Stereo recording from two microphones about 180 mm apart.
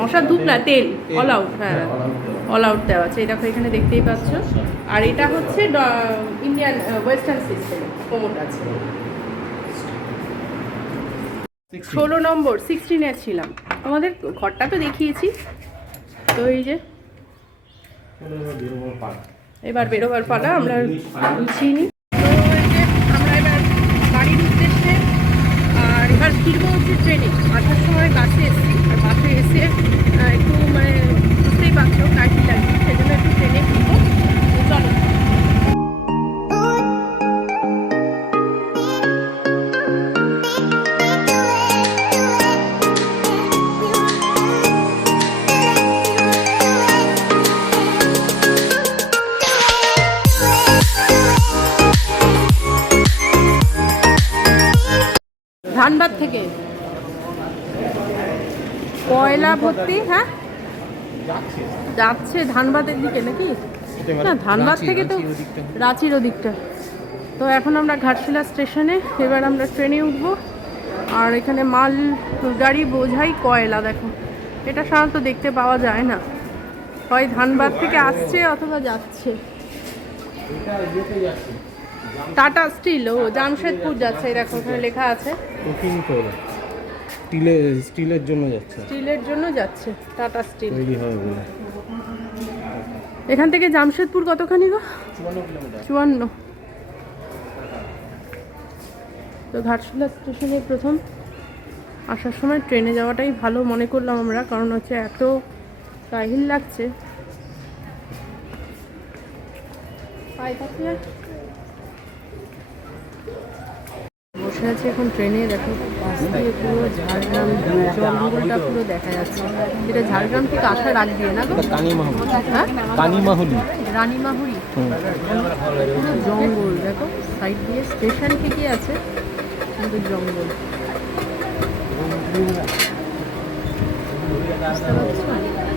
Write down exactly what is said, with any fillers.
মশার ধূপ না, তেল অল আউট। হ্যাঁ অল আউট দেওয়া আছে, এটা এখানে দেখতেই পাচ্ছ। আর এটা হচ্ছে ইন্ডিয়ান ওয়েস্টার্ন সিস্টেম কোমোট আছে। ষোলো নম্বর সিক্সটিনে ছিলাম, তোমাদের ঘরটা তো দেখিয়েছি। তো এই যে এবার বেরোবার পালা, আমরা গুছিয়ে নিই। তো এই যে আমরা এবার বাড়ির উদ্দেশ্যে, আর এবার ফিরবো হচ্ছে ট্রেনে। আসার সময় বাসে এসেছি, আর বাসে এসে একটু মানে বুঝতেই পারছো টাইটি লাগছে, সেজন্য একটু ট্রেনে ফিরবো। চলো ধানবাদ থেকে কয়লা ভর্তি। হ্যাঁ যাচ্ছে ধানবাদের দিকে নাকি? না ধানবাদ থেকে তো রাঁচির ওদিকটা। তো এখন আমরা ঘাটশিলা স্টেশনে, এবার আমরা ট্রেনে উঠবো। আর এখানে মাল গাড়ি বোঝাই কয়লা, দেখো এটা সাধারণত দেখতে পাওয়া যায় না, হয় ধানবাদ থেকে আসছে অথবা যাচ্ছে। টাটা স্টিল, ও জামশেদপুর যাচ্ছে, দেখো ওখানে লেখা আছে স্টিলের জন্য যাচ্ছে, স্টিলের জন্য যাচ্ছে টাটা স্টিল। এখান থেকে জামশেদপুর কতখানি গো? চুয়ান্ন। তো ঘাটশিলা স্টেশনে প্রথম আসার সময় ট্রেনে যাওয়াটাই ভালো মনে করলাম আমরা, কারণ হচ্ছে এত কাহিল লাগছে। বসে আছে এখন ট্রেনে, দেখো পাশ দিয়ে পুরো ঝাড়গ্রাম জলমহলটা পুরো দেখা যাচ্ছে। এটা ঝাড়গ্রাম থেকে আসার আগ দিয়ে না? হ্যাঁ রানীমাহুলি, রানীমাহুলি পুরো জঙ্গল, দেখো সাইড দিয়ে স্টেশন ঠিকই আছে কিন্তু জঙ্গল।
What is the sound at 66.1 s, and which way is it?
A woman's voice, 20° left (ahead or behind).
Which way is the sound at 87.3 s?
70° left (ahead or behind).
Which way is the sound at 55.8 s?
15° left (ahead or behind).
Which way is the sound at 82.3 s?
5° left (ahead or behind).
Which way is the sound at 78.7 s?
25° left (ahead or behind).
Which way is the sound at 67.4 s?
10° left (ahead or behind).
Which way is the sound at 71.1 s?
15° left (ahead or behind).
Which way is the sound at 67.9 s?
5° left (ahead or behind).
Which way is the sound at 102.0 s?
10° left (ahead or behind).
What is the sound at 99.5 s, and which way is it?
A woman's voice, 15° left (ahead or behind).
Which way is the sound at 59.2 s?
15° left (ahead or behind).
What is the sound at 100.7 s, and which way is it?
Speech, 25° left (ahead or behind).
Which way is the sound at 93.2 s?
15° left (ahead or behind).